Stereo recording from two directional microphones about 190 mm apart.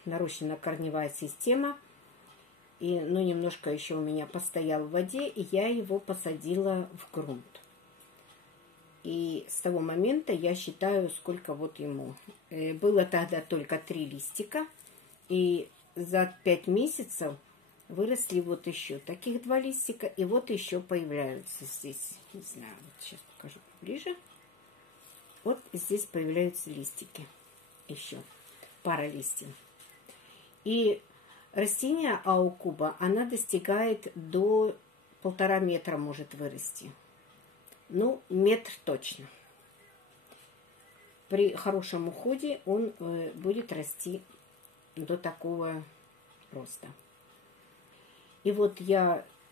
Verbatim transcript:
нарощена корневая система. И, ну, немножко еще у меня постоял в воде, и я его посадила в грунт. И с того момента я считаю, сколько вот ему. Было тогда только три листика. И за пять месяцев выросли вот еще таких два листика. И вот еще появляются здесь. Не знаю, вот сейчас покажу поближе. Вот здесь появляются листики. Еще пара листьев. И растение аукуба, она достигает до полтора метра, может вырасти. Ну, метр точно. При хорошем уходе он э, будет расти до такого роста. И вот я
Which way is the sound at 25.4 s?
35° left (ahead or behind).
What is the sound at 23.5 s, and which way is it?
Speech, 35° left (ahead or behind).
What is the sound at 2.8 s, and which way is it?
Speech, 35° left (ahead or behind).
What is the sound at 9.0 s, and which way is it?
Speech, 35° left (ahead or behind).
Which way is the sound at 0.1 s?
35° left (ahead or behind).